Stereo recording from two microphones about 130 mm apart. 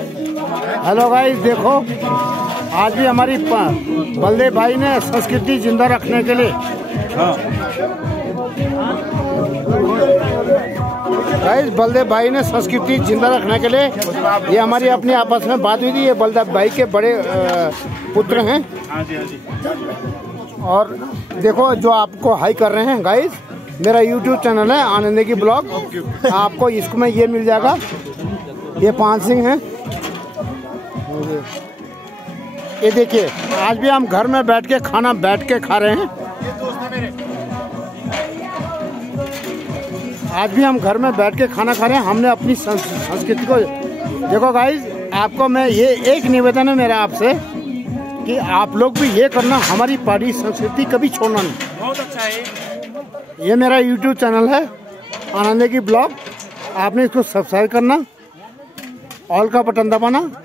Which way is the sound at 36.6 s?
20° right (ahead or behind).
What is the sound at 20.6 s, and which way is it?
Speech, 15° right (ahead or behind).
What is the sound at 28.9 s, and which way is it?
Speech, 30° right (ahead or behind).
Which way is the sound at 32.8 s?
Centre (ahead or behind).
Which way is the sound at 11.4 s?
Centre (ahead or behind).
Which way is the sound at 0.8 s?
10° right (ahead or behind).